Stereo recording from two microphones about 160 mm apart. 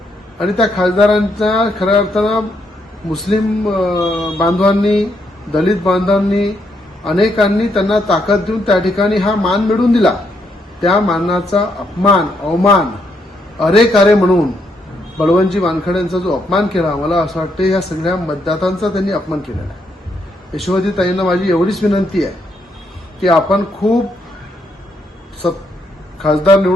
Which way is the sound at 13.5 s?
Centre (ahead or behind).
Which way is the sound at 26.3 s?
30° left (ahead or behind).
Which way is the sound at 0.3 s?
Centre (ahead or behind).